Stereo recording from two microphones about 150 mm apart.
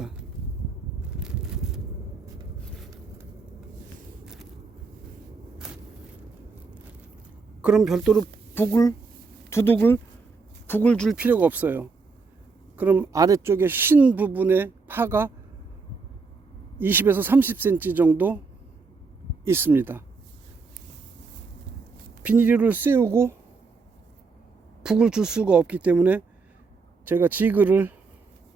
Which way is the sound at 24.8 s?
5° right (ahead or behind).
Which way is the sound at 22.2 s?
10° right (ahead or behind).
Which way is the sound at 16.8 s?
10° right (ahead or behind).